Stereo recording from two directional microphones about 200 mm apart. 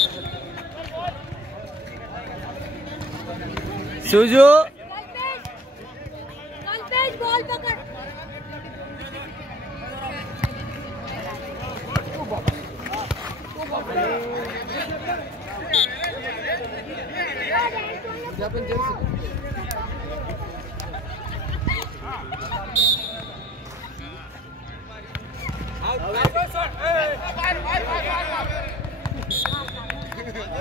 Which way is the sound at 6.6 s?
20° left (ahead or behind).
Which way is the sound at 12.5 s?
40° right (ahead or behind).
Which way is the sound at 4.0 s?
10° right (ahead or behind).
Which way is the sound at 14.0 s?
50° left (ahead or behind).